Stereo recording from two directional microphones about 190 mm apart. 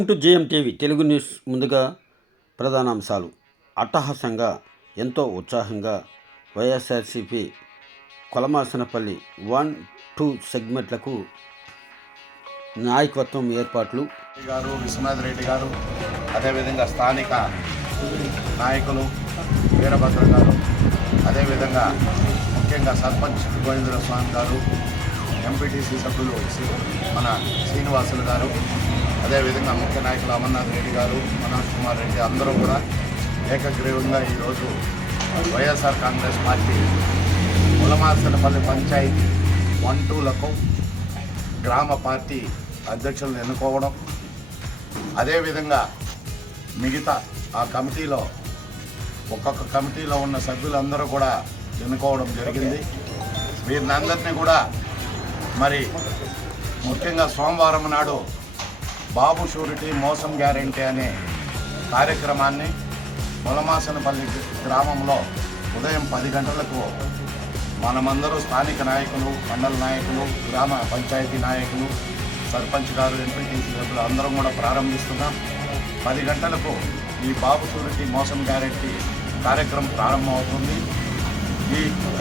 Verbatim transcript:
To JM TV Telugu news. ముందుగా ప్రధానాంశాలు. అట్టహాసంగా ఎంతో ఉత్సాహంగా వైఎస్ఆర్సీపీ కొలమాసనపల్లి వన్ టూ సెగ్మెంట్లకు నాయకత్వం ఏర్పాట్లు గారు విశ్వనాథ్ రెడ్డి గారు, అదేవిధంగా స్థానిక నాయకులు వీరభద్ర గారు, అదేవిధంగా ముఖ్యంగా సర్పంచ్ గోవిందర స్వామి గారు, ఎంపీటీసీ సభ్యులు మన శ్రీనివాసులు గారు, అదేవిధంగా ముఖ్య నాయకులు అమర్నాథ్ రెడ్డి గారు, మనోజ్ కుమార్ రెడ్డి అందరూ కూడా ఏకగ్రీవంగా ఈరోజు వైఎస్ఆర్ కాంగ్రెస్ పార్టీ కొలమాసనపల్లి పంచాయతీ వన్ టూలకు గ్రామ పార్టీ అధ్యక్షులను ఎన్నుకోవడం, అదేవిధంగా మిగతా ఆ కమిటీలో ఒక్కొక్క కమిటీలో ఉన్న సభ్యులందరూ కూడా ఎన్నుకోవడం జరిగింది. వీరినందరినీ కూడా మరి ముఖ్యంగా సోమవారం నాడు బాబు షూరిటీ మోసం గ్యారెంటీ అనే కార్యక్రమాన్ని కొలమాసనపల్లి గ్రామంలో ఉదయం పది గంటలకు మనమందరూ స్థానిక నాయకులు, మండల నాయకులు, గ్రామ పంచాయతీ నాయకులు, సర్పంచ్ గారు, ఎంపీటీసీ సభ్యులు అందరం కూడా ప్రారంభిస్తున్నాం. పది గంటలకు ఈ బాబు షూరిటీ మోసం గ్యారెంటీ కార్యక్రమం ప్రారంభమవుతుంది. ఈ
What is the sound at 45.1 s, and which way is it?
Speech, centre (ahead or behind).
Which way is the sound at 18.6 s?
Centre (ahead or behind).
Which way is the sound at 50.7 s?
5° left (ahead or behind).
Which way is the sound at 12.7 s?
15° right (ahead or behind).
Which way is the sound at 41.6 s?
Centre (ahead or behind).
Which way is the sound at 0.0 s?
15° right (ahead or behind).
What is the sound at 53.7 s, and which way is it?
Speech, centre (ahead or behind).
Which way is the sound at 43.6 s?
5° right (ahead or behind).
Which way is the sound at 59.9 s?
Centre (ahead or behind).